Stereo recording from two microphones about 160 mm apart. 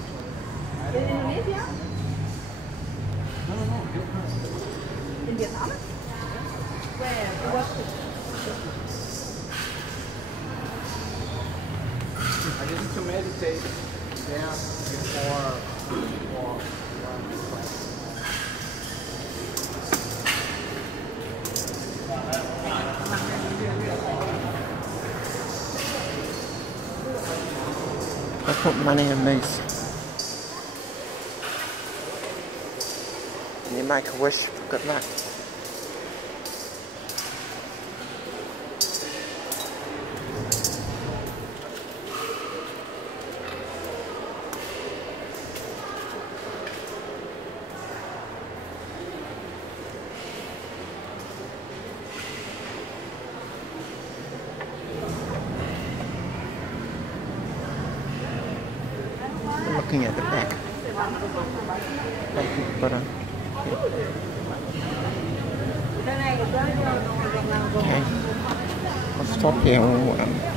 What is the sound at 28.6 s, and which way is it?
Speech, 20° left (ahead or behind).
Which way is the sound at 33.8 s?
20° left (ahead or behind).